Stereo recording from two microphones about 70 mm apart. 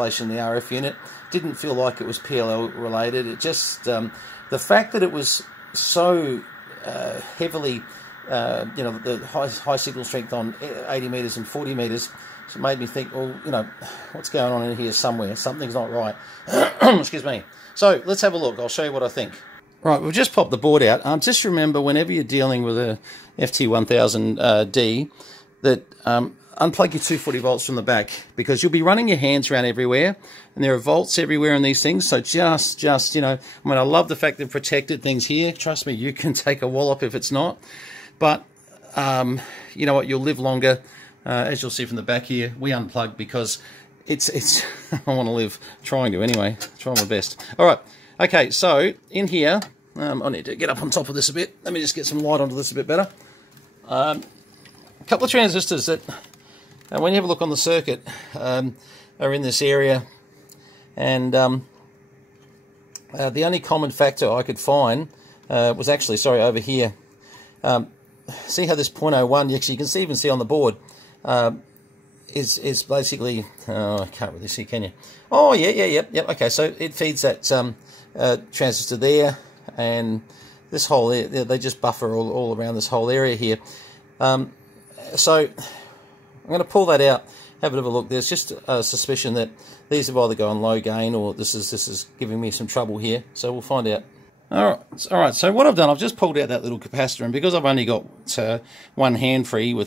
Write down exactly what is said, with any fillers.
in the R F unit. Didn't feel like it was P L L related. It just um, the fact that it was so uh, heavily, uh, you know, the high, high signal strength on eighty metres and forty metres, so it made me think, well, you know, what's going on in here somewhere? Something's not right. Excuse me. So let's have a look. I'll show you what I think. Right, we've just popped the board out. Um, just remember, whenever you're dealing with a F T one thousand D, uh, that um, unplug your two hundred forty volts from the back, because you'll be running your hands around everywhere, and there are volts everywhere in these things. So just, just you know, I mean, I love the fact they've protected things here. Trust me, you can take a wallop if it's not. But um, you know what? You'll live longer. Uh, as you'll see from the back here, we unplugged because it's it's. I want to live, trying to anyway. Try my best. All right. Okay. So in here, um, I need to get up on top of this a bit. Let me just get some light onto this a bit better. Um, a couple of transistors that. And when you have a look on the circuit, um, are in this area, and um, uh, the only common factor I could find uh, was actually, sorry, over here. Um, see how this zero point zero one, you actually you can see, even see on the board, uh, is is basically, oh, I can't really see, can you? Oh, yeah, yeah, yep, yep, okay, so it feeds that um, uh, transistor there, and this whole, they just buffer all, all around this whole area here. Um, so... I'm going to pull that out, have a bit of a look. There's just a suspicion that these have either gone low gain, or this is this is giving me some trouble here. So we'll find out. All right, all right. So what I've done, I've just pulled out that little capacitor, and because I've only got uh, one hand free with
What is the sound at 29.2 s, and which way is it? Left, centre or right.
Speech, centre.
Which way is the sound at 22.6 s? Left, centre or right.
Left.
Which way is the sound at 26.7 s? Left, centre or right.
Left.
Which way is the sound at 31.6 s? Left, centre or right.
Left.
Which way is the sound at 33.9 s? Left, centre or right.
Centre.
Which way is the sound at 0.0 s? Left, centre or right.
Left.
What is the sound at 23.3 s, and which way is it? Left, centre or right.
Speech, left.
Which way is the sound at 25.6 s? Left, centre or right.
Centre.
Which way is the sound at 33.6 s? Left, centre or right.
Left.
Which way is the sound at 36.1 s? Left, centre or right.
Left.